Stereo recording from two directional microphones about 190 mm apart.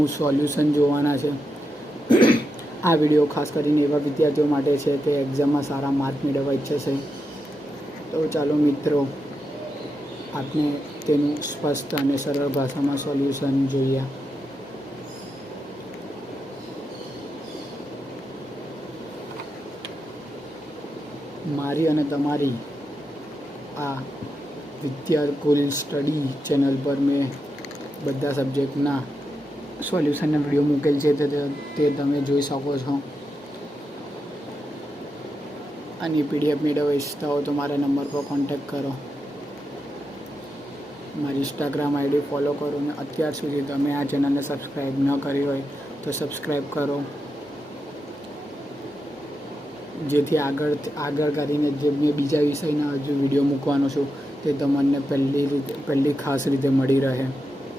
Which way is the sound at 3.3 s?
15° left (ahead or behind).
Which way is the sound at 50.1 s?
15° left (ahead or behind).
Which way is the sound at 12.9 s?
10° right (ahead or behind).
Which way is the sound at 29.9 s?
10° left (ahead or behind).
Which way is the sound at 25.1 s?
15° left (ahead or behind).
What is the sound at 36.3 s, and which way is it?
Speech, 10° left (ahead or behind).